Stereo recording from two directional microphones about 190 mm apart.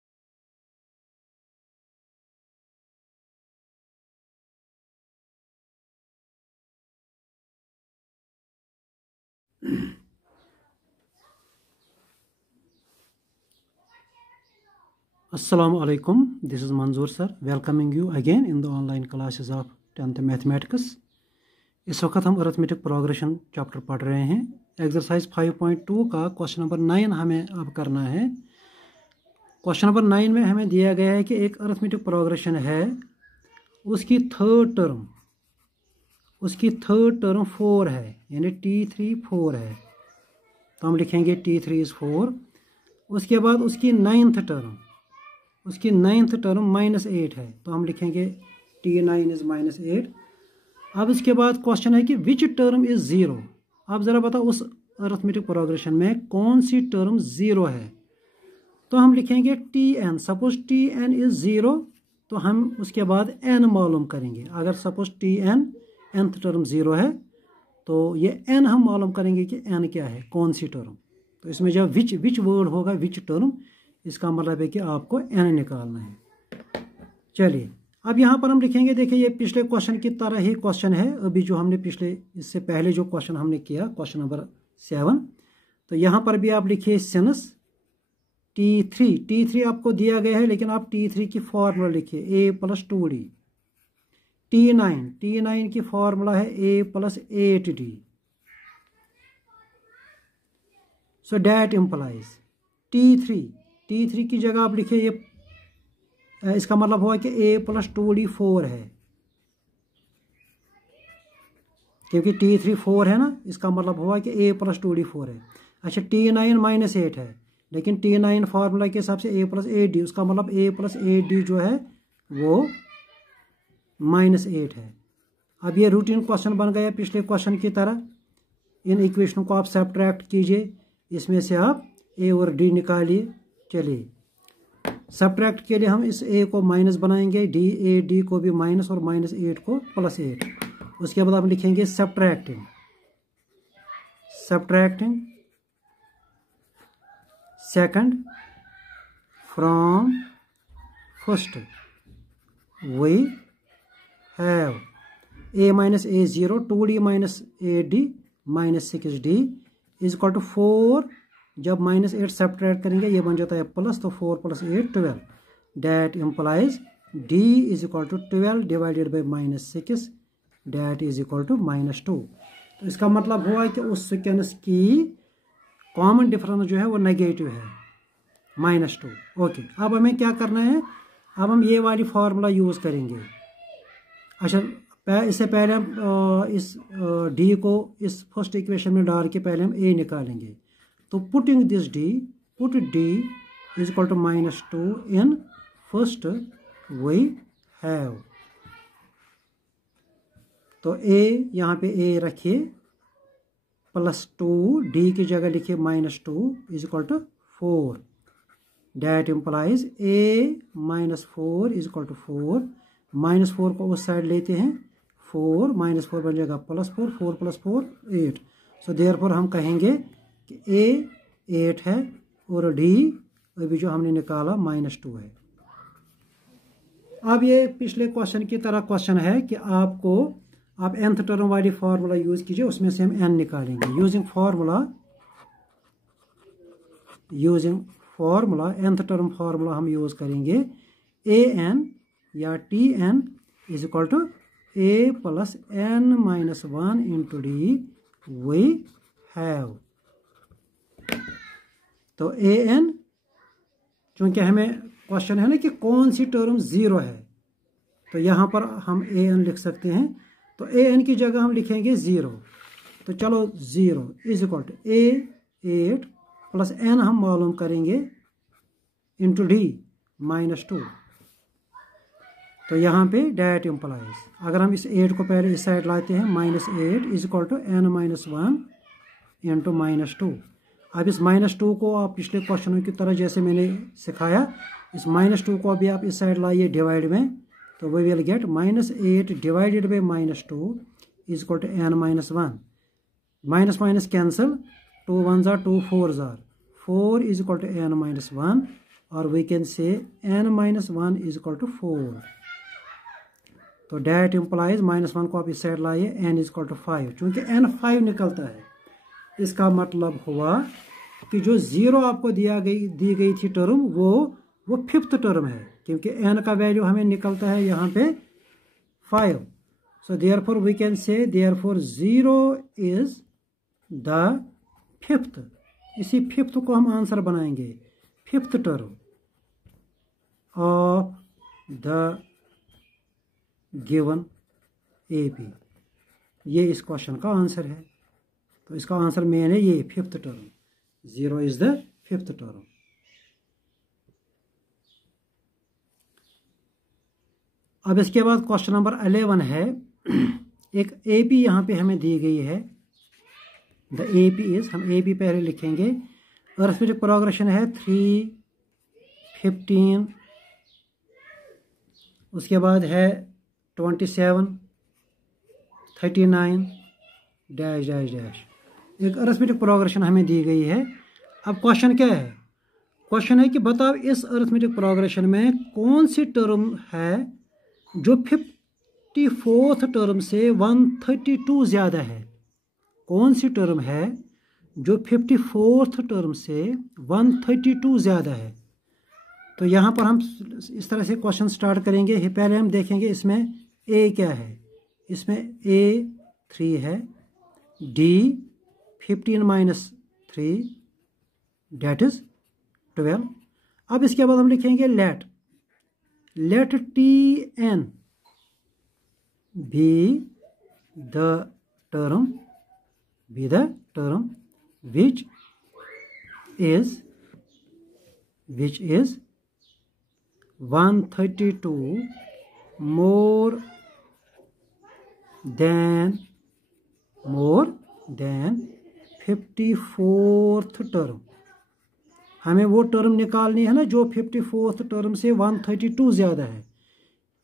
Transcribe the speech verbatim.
Assalamu alaikum. This is Manzoor sir, welcoming you again in the online classes of tenth mathematics. इस वक्त हम arithmetic progression chapter पढ़ रहे हैं. Exercise five point two का question number nine हमें अब करना है. क्वेश्चन नंबर नाइन में हमें दिया गया है कि एक अरिथमेटिक प्रोग्रेशन है, उसकी थर्ड टर्म उसकी थर्ड टर्म फोर है, यानी टी थ्री फोर है, तो हम लिखेंगे टी थ्री इज फोर. उसके बाद उसकी नाइन्थ टर्म उसकी नाइन्थ टर्म माइनस एट है, तो हम लिखेंगे T nine is minus eight. अब इसके बाद क्वेश्चन है कि विच टर्म इज ज़ीरो. आप ज़रा बताओ उस अरिथमेटिक प्रोग्रेशन में कौन सी टर्म ज़ीरो है. तो हम लिखेंगे T N. Suppose T N is zero, तो हम उसके बाद एन मालूम करेंगे. अगर suppose T N nth term zero है, तो ये एन हम मालूम करेंगे कि एन क्या है, कौन सी टर्म. तो इसमें जब विच विच वर्ड होगा, विच टर्म, इसका मतलब है कि आपको एन निकालना है. चलिए अब यहाँ पर हम लिखेंगे. देखिए ये पिछले क्वेश्चन की तरह ही क्वेश्चन है, अभी जो हमने पिछले इससे पहले जो क्वेश्चन हमने किया, क्वेश्चन नंबर सेवन. तो यहाँ पर भी आप लिखिए since T three T three आपको दिया गया है, लेकिन आप टी थ्री की फॉर्मूला लिखिए ए plus two D. T nine T nine की फॉर्मूला है ए plus eight D. So that implies T three T three की जगह आप लिखिए, ये इसका मतलब हुआ कि ए प्लस टू डी फोर है, क्योंकि टी थ्री फोर है ना, इसका मतलब हुआ कि ए प्लस टू डी फोर है. अच्छा टी नाइन माइनस एट है, लेकिन टी नाइन फार्मूला के हिसाब से ए प्लस एट डी, उसका मतलब ए प्लस एट डी जो है वो माइनस एट है. अब ये रूटीन क्वेश्चन बन गया पिछले क्वेश्चन की तरह. इन इक्वेशनों को आप सब्ट्रैक्ट कीजिए, इसमें से आप ए और डी निकालिए. चलिए सब्ट्रैक्ट के लिए हम इस ए को माइनस बनाएंगे, डी ए डी को भी माइनस और माइनस एट को प्लस एट. उसके बाद हम लिखेंगे subtracting subtracting second from first we have a minus A zero to D minus eight D minus six D is equal to four. जब minus eight subtract करेंगे ये बन जाता है प्लस, तो four plus eight twelve. That implies D is equal to twelve divided by minus six, that is equal to minus two. तो इसका मतलब हुआ कि उस सेकेंड्स की कॉमन डिफरेंस जो है वो नेगेटिव है, माइनस टू. ओके, अब हमें क्या करना है, अब हम ये वाली फार्मूला यूज़ करेंगे. अच्छा इससे पहले हम इस डी को इस फर्स्ट इक्वेशन में डाल के पहले हम ए निकालेंगे. तो putting this D put D is equal to minus two in first we have. तो ए यहाँ पे ए रखिए प्लस टू, डी की जगह लिखिए minus two is equal to four. That implies A minus four is equal to four. Minus four को उस side लेते हैं, फोर माइनस फोर बन जाएगा plus four, four plus four eight. So therefore हम कहेंगे कि ए एट है और डी अभी जो हमने निकाला माइनस टू है. अब ये पिछले क्वेश्चन की तरह क्वेश्चन है कि आपको आप nth टर्म वाली फार्मूला यूज कीजिए, उसमें से हम n निकालेंगे. Using formula using formula, nth term formula हम यूज करेंगे ए एन या T N is equal to A plus N minus one into D we have. तो ए एन, चूंकि हमें क्वेश्चन है ना कि कौन सी टर्म जीरो है, तो यहाँ पर हम ए एन लिख सकते हैं। तो ए एन की जगह हम लिखेंगे ज़ीरो। तो चलो zero is equal to A eight plus N हम मालूम करेंगे इंटू डी माइनस टू। तो यहाँ पे डैट इम्प्लाइज, अगर हम इस एट को पहले इस साइड लाते हैं, minus eight is equal to N minus one into minus two. अब इस माइनस टू को आप पिछले क्वेश्चनों की तरह जैसे मैंने सिखाया, इस माइनस टू को अभी आप इस साइड लाइए डिवाइड में, तो we will get minus eight divided by minus two is equal to N minus one. Minus minus cancel, to one jar to four jar four is equal to N minus one, और we can say N minus one is equal to four. तो that implies minus one को आप इस side लाइए, N is equal to five. चूंकि N five निकलता है, इसका मतलब हुआ कि जो जीरो आपको दिया गई दी गई थी टर्म वो वो फिफ्थ टर्म है, क्योंकि एन का वैल्यू हमें निकलता है यहाँ पे five. So therefore we can say therefore zero is the fifth. इसी फिफ्थ को हम आंसर बनाएंगे, fifth term of the given A P. ये इस क्वेश्चन का आंसर है। तो इसका आंसर मेन है ये fifth term, zero is the fifth term. अब इसके बाद क्वेश्चन नंबर अलेवन है। एक ए पी यहाँ पे हमें दी गई है। द ए पी इज, हम ए पी पहले लिखेंगे, अरिथमेटिक प्रोग्रेशन है थ्री फिफ्टीन, उसके बाद है twenty seven thirty nine dash dash dash. एक अरिथमेटिक प्रोग्रेशन हमें दी गई है। अब क्वेश्चन क्या है? क्वेश्चन है कि बताओ इस अरिथमेटिक प्रोग्रेशन में कौन सी टर्म है जो फिफ्टी फोर्थ टर्म से वन थर्टी टू ज़्यादा है। कौन सी टर्म है जो फिफ्टी फोर्थ टर्म से वन थर्टी टू ज़्यादा है। तो यहाँ पर हम इस तरह से क्वेश्चन स्टार्ट करेंगे। पहले हम देखेंगे इसमें ए क्या है। इसमें ए थ्री है, D fifteen minus three date is twelve. अब इसके बाद हम लिखेंगे late late T N be the term be the term which is which is one thirty two more than more than fifty fourth term. हमें वो term निकालनी है ना जो फिफ्टी फोर्थ टर्म से वन थर्टी टू ज़्यादा है।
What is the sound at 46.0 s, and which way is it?
A man's voice, 10° right (ahead or behind).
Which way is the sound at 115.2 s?
15° right (ahead or behind).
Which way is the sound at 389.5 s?
5° right (ahead or behind).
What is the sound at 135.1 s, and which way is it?
Speech, 15° right (ahead or behind).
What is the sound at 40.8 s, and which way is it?
Speech, 10° right (ahead or behind).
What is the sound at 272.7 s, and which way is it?
Speech, 10° right (ahead or behind).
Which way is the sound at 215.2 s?
15° right (ahead or behind).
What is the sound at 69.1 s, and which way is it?
Speech, 10° right (ahead or behind).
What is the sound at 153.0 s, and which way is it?
Speech, 15° right (ahead or behind).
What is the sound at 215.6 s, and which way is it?
Speech, 15° right (ahead or behind).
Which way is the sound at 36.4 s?
10° right (ahead or behind).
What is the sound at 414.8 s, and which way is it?
Speech, 10° right (ahead or behind).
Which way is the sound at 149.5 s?
10° right (ahead or behind).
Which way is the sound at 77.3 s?
10° right (ahead or behind).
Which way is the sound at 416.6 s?
10° right (ahead or behind).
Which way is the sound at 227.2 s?
15° right (ahead or behind).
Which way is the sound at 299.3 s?
10° right (ahead or behind).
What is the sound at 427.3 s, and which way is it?
Speech, 10° right (ahead or behind).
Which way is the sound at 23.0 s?
10° right (ahead or behind).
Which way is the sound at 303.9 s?
15° right (ahead or behind).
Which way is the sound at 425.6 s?
10° right (ahead or behind).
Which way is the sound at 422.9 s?
10° right (ahead or behind).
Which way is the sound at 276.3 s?
15° right (ahead or behind).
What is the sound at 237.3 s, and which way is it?
Speech, 15° right (ahead or behind).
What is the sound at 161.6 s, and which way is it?
Speech, 15° right (ahead or behind).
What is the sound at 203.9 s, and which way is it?
Speech, 15° right (ahead or behind).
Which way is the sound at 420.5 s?
10° right (ahead or behind).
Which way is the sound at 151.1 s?
10° right (ahead or behind).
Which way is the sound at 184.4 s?
10° right (ahead or behind).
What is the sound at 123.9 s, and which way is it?
Speech, 15° right (ahead or behind).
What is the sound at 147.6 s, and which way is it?
Speech, 15° right (ahead or behind).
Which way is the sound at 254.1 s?
10° right (ahead or behind).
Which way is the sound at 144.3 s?
15° right (ahead or behind).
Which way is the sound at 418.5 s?
10° right (ahead or behind).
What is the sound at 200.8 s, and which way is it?
Speech, 15° right (ahead or behind).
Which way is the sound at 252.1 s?
15° right (ahead or behind).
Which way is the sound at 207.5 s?
15° right (ahead or behind).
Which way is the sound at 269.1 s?
10° right (ahead or behind).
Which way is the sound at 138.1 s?
15° right (ahead or behind).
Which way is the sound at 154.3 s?
15° right (ahead or behind).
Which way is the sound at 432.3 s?
10° right (ahead or behind).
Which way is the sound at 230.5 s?
10° right (ahead or behind).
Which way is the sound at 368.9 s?
15° right (ahead or behind).